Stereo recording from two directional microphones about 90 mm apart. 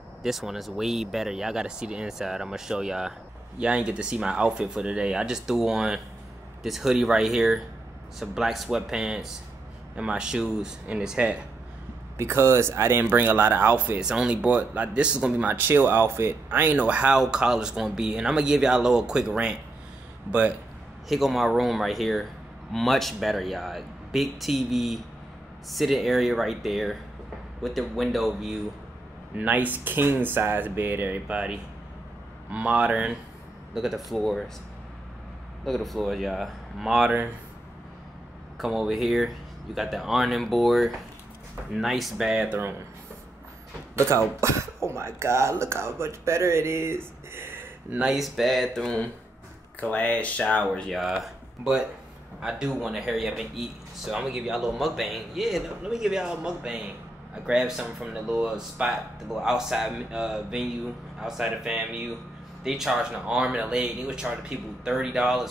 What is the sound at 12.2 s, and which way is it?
Speech, 30° right (ahead or behind).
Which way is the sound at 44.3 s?
30° right (ahead or behind).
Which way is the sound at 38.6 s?
5° right (ahead or behind).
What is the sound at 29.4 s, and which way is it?
Speech, 20° right (ahead or behind).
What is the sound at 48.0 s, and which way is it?
Speech, 5° right (ahead or behind).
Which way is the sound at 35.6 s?
Centre (ahead or behind).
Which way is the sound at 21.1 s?
Centre (ahead or behind).